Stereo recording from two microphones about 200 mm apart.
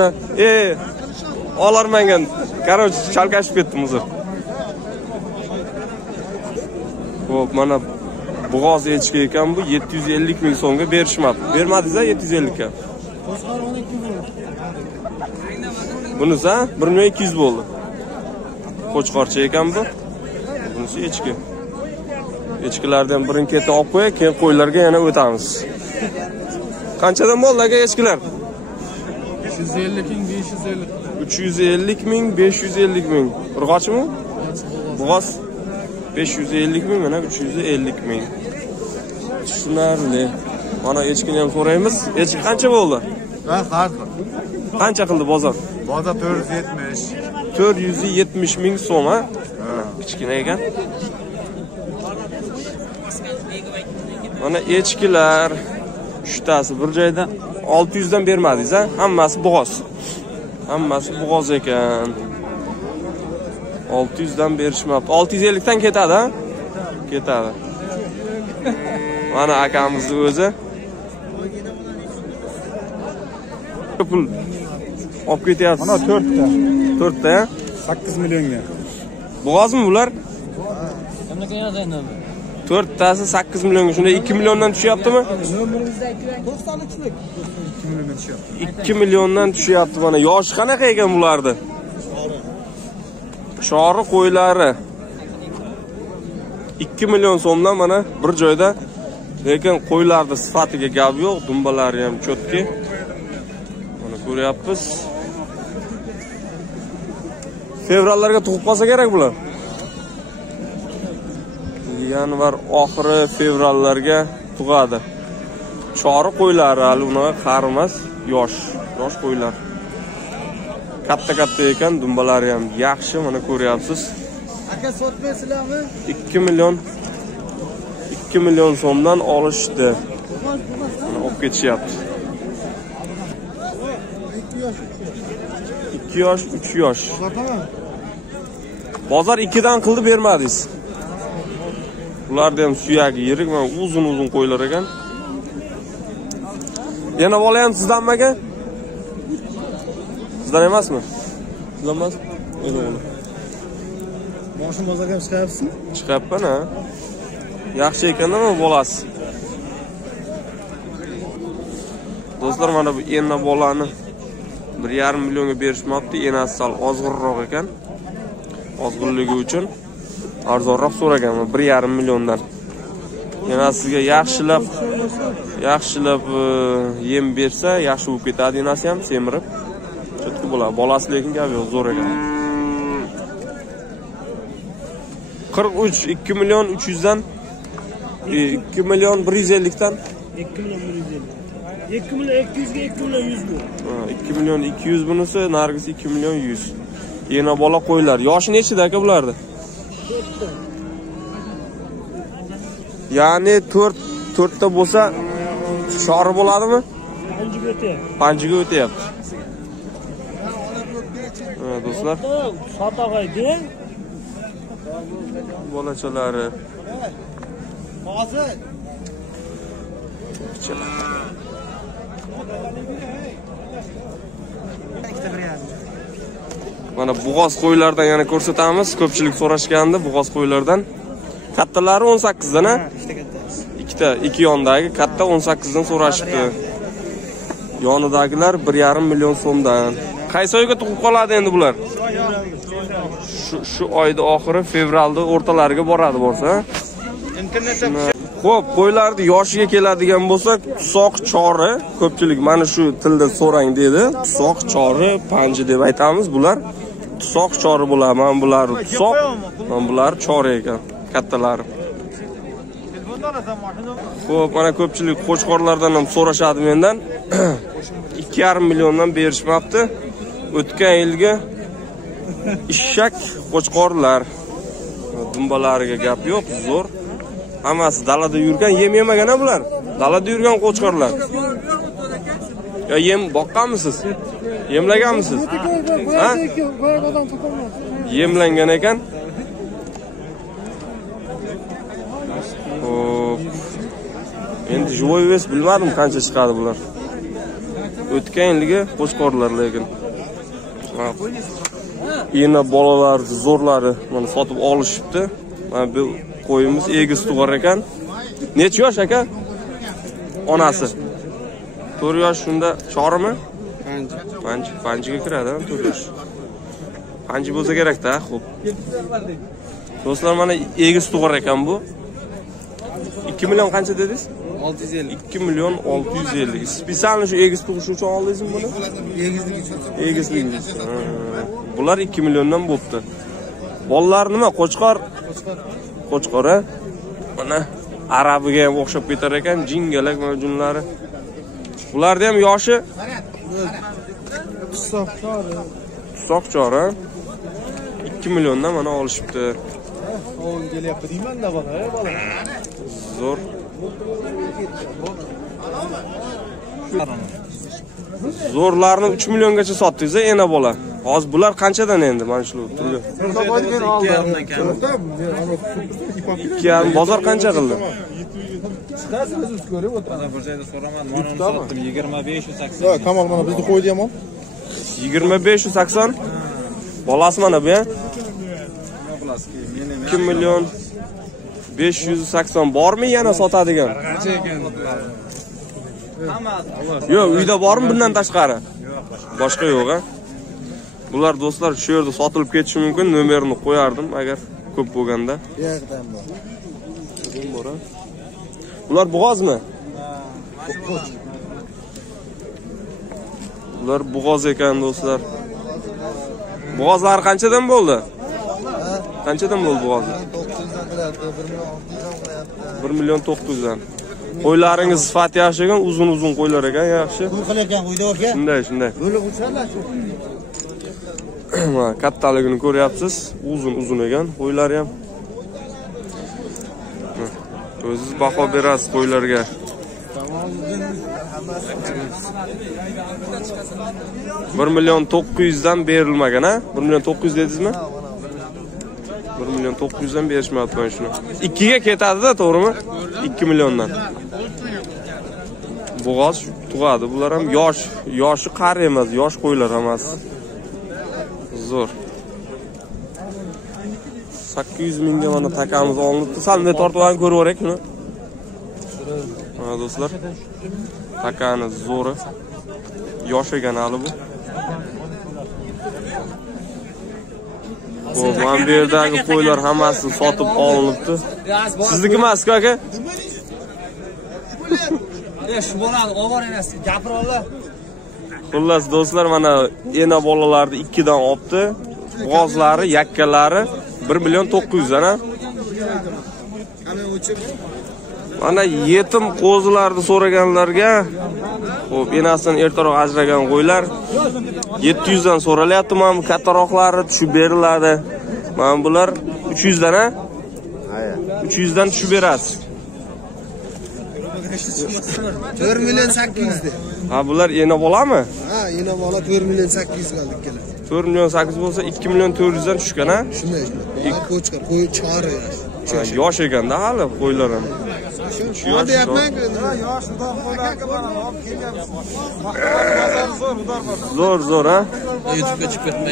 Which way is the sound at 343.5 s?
65° right (ahead or behind).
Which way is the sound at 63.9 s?
5° right (ahead or behind).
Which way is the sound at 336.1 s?
10° right (ahead or behind).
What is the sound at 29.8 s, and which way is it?
A man's voice, centre (ahead or behind).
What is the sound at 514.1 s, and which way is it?
Speech, 55° right (ahead or behind).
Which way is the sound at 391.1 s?
5° right (ahead or behind).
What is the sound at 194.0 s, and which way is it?
Speech, 10° right (ahead or behind).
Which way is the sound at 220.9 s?
70° right (ahead or behind).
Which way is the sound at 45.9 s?
Centre (ahead or behind).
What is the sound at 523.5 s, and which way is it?
Speech, 5° right (ahead or behind).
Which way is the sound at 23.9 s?
10° right (ahead or behind).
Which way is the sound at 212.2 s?
30° left (ahead or behind).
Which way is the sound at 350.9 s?
35° left (ahead or behind).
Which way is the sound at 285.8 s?
50° left (ahead or behind).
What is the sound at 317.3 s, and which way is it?
A man's voice, centre (ahead or behind).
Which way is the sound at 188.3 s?
15° right (ahead or behind).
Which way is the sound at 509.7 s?
55° right (ahead or behind).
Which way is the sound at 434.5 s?
5° left (ahead or behind).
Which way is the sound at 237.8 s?
15° right (ahead or behind).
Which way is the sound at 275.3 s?
5° right (ahead or behind).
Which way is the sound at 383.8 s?
55° right (ahead or behind).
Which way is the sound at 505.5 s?
50° right (ahead or behind).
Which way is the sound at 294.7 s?
10° right (ahead or behind).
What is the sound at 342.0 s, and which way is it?
A man's voice, centre (ahead or behind).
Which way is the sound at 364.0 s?
55° right (ahead or behind).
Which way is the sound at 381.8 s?
5° right (ahead or behind).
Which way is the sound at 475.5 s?
60° left (ahead or behind).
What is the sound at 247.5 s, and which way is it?
Speech, 70° left (ahead or behind).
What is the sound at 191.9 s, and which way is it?
Speech, 45° right (ahead or behind).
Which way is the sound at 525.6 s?
50° right (ahead or behind).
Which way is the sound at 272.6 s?
10° right (ahead or behind).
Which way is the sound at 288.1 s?
Centre (ahead or behind).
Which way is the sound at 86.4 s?
35° left (ahead or behind).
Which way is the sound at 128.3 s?
10° right (ahead or behind).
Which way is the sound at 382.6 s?
5° right (ahead or behind).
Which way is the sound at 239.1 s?
15° right (ahead or behind).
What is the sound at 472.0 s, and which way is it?
A man's voice, 5° right (ahead or behind).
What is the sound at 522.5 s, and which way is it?
Speech, 15° left (ahead or behind).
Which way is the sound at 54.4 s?
Centre (ahead or behind).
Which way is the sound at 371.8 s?
35° right (ahead or behind).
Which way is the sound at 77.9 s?
50° left (ahead or behind).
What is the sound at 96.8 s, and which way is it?
A man's voice, 5° left (ahead or behind).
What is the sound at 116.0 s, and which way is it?
Speech, 10° right (ahead or behind).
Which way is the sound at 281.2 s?
60° right (ahead or behind).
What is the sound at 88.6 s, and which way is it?
Speech, 5° left (ahead or behind).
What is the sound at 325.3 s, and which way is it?
A man's voice, 5° right (ahead or behind).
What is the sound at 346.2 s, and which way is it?
Speech, 10° left (ahead or behind).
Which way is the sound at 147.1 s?
10° right (ahead or behind).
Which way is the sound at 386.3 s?
60° right (ahead or behind).